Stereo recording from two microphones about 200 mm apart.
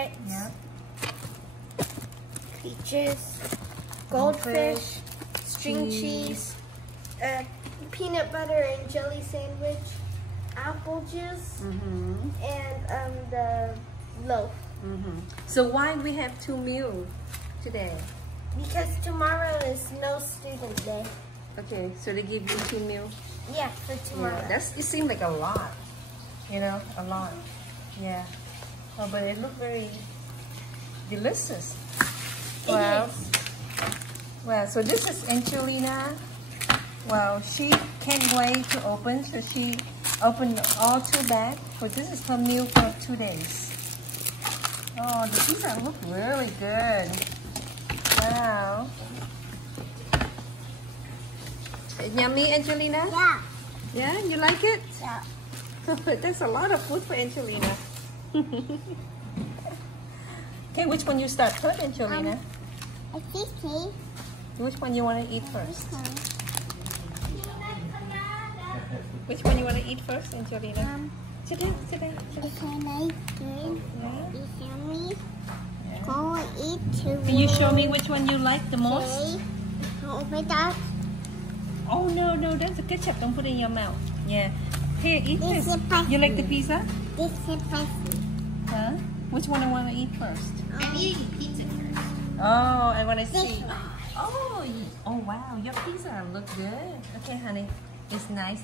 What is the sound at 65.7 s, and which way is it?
A child's voice, centre (ahead or behind).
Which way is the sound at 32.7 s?
Centre (ahead or behind).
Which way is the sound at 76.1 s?
Centre (ahead or behind).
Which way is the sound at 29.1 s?
15° left (ahead or behind).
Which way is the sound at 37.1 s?
15° left (ahead or behind).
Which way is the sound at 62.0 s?
20° left (ahead or behind).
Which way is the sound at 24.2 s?
20° left (ahead or behind).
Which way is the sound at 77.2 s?
30° left (ahead or behind).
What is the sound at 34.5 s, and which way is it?
A woman's voice, 15° left (ahead or behind).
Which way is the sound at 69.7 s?
30° left (ahead or behind).